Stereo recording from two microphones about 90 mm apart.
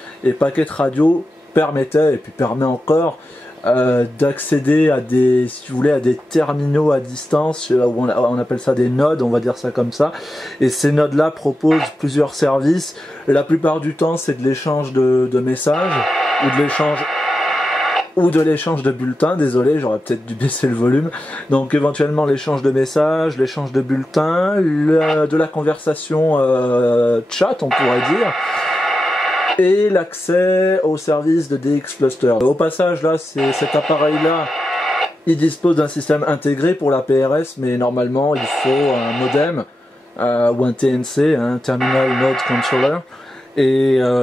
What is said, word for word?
Et Packet Radio permettait, et puis permet encore, euh, d'accéder à des, si vous voulez, à des terminaux à distance, où on, on appelle ça des nodes, on va dire ça comme ça. Et ces nodes-là proposent plusieurs services. La plupart du temps, c'est de l'échange de, de messages, ou de l'échange ou de l'échange de bulletins, désolé, j'aurais peut-être dû baisser le volume. Donc éventuellement l'échange de messages, l'échange de bulletins, le, de la conversation euh, chat, on pourrait dire, et l'accès au service de D X Cluster. Au passage, là, c'est cet appareil-là, il dispose d'un système intégré pour la P R S, mais normalement il faut un modem euh, ou un T N C, un Terminal Node Controller, et euh,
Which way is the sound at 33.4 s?
Centre (ahead or behind).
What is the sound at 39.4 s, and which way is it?
Speech, 25° left (ahead or behind).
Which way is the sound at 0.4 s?
15° left (ahead or behind).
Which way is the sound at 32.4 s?
20° left (ahead or behind).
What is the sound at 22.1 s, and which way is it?
Speech, 10° left (ahead or behind).